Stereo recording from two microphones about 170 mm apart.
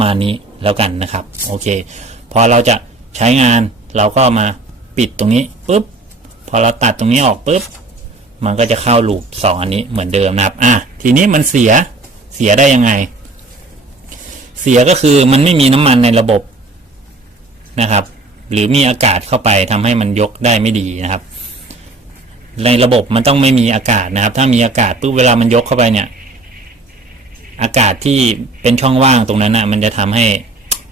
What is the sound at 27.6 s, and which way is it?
A man's voice, 40° right (ahead or behind).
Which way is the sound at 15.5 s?
35° right (ahead or behind).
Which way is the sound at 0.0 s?
30° right (ahead or behind).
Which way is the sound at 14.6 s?
45° right (ahead or behind).